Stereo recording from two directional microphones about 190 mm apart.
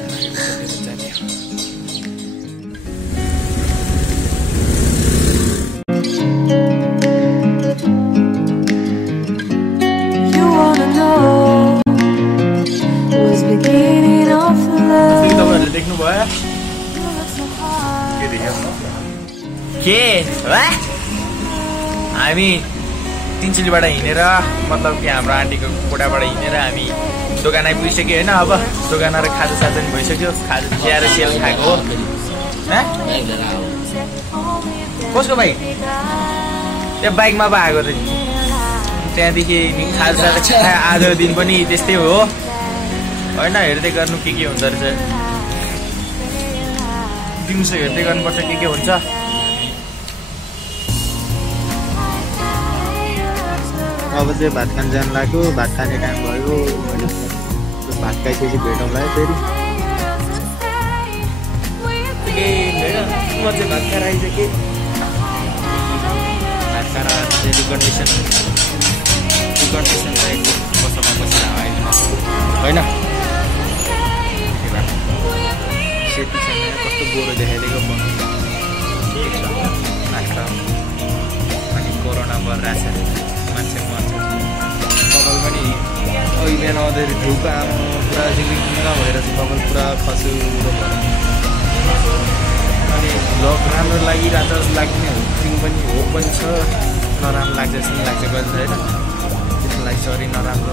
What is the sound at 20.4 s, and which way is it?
Speech, 10° left (ahead or behind).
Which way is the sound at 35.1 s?
20° left (ahead or behind).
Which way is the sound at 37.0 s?
10° left (ahead or behind).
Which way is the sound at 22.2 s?
10° left (ahead or behind).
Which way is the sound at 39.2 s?
15° left (ahead or behind).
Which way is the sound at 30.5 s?
5° left (ahead or behind).